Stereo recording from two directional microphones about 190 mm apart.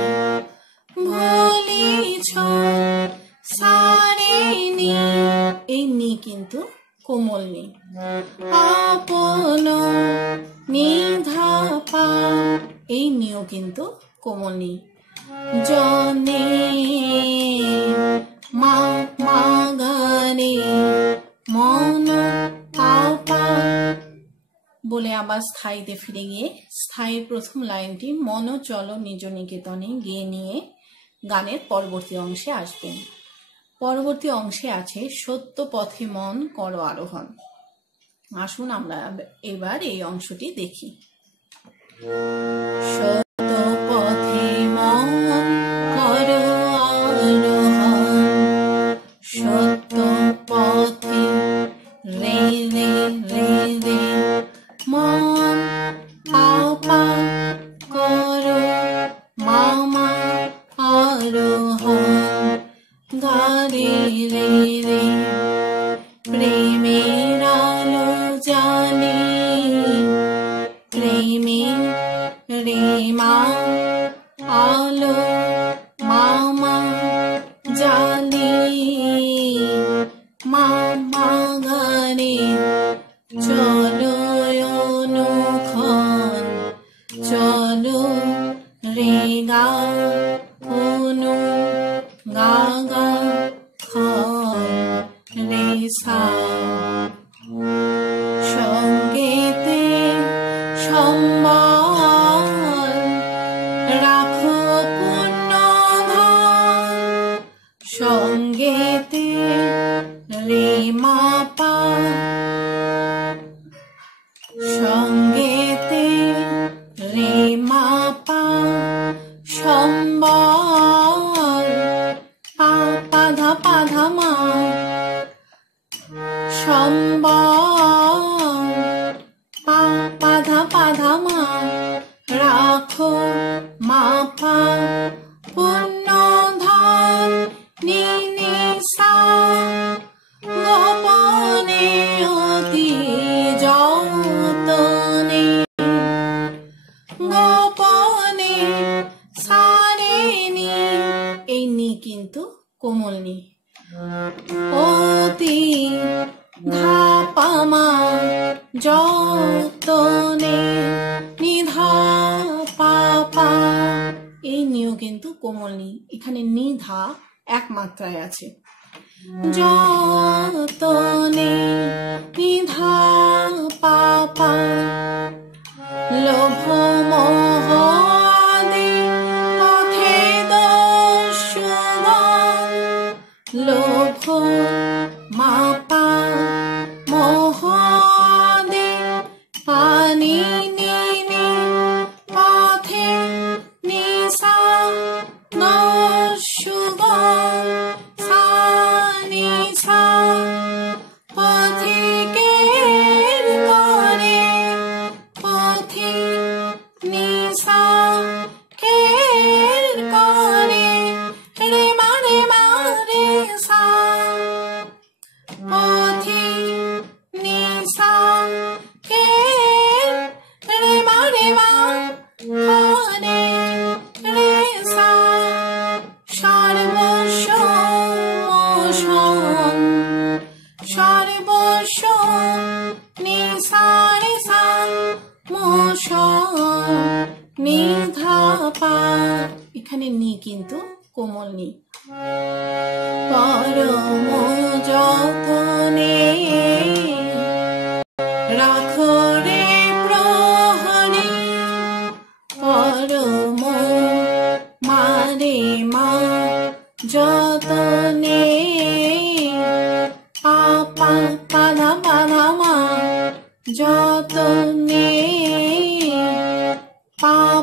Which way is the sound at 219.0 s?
25° right (ahead or behind).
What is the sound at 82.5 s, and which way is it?
Music, 15° right (ahead or behind).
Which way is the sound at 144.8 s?
15° right (ahead or behind).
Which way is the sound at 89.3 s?
30° right (ahead or behind).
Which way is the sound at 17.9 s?
15° right (ahead or behind).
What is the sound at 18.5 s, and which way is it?
Music, 30° right (ahead or behind).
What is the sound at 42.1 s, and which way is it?
Accordion, 15° right (ahead or behind).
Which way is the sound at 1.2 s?
30° right (ahead or behind).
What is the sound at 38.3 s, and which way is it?
Speech, 30° right (ahead or behind).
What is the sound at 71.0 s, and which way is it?
Music, 30° right (ahead or behind).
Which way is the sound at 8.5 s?
30° right (ahead or behind).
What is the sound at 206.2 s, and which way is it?
Music, 15° right (ahead or behind).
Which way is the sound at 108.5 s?
25° right (ahead or behind).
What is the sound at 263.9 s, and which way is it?
Music, 30° right (ahead or behind).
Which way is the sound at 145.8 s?
25° right (ahead or behind).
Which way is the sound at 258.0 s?
30° right (ahead or behind).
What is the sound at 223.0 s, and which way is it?
Music, 30° right (ahead or behind).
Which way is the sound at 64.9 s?
15° right (ahead or behind).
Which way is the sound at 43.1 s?
15° right (ahead or behind).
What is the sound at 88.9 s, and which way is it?
Music, 30° right (ahead or behind).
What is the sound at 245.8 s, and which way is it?
Music, 30° right (ahead or behind).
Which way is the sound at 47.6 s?
15° right (ahead or behind).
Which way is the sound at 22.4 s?
30° right (ahead or behind).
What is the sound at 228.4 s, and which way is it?
Music, 30° right (ahead or behind).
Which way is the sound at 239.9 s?
30° right (ahead or behind).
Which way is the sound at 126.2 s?
25° right (ahead or behind).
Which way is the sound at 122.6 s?
30° right (ahead or behind).